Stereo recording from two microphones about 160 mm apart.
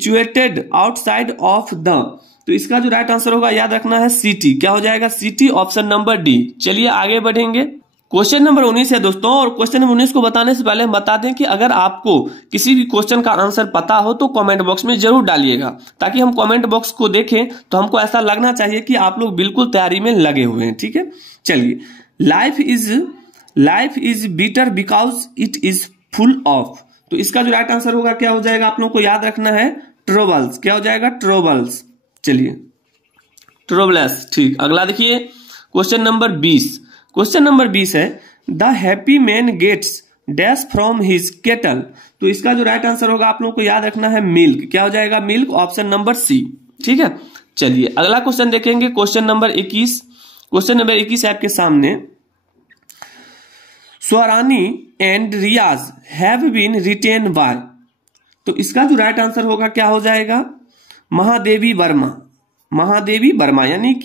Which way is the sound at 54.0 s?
70° right (ahead or behind).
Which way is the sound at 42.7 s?
70° right (ahead or behind).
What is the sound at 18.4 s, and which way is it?
Speech, 55° right (ahead or behind).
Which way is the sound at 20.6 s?
60° right (ahead or behind).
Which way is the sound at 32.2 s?
55° right (ahead or behind).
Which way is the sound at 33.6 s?
40° right (ahead or behind).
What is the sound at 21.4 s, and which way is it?
Speech, 70° right (ahead or behind).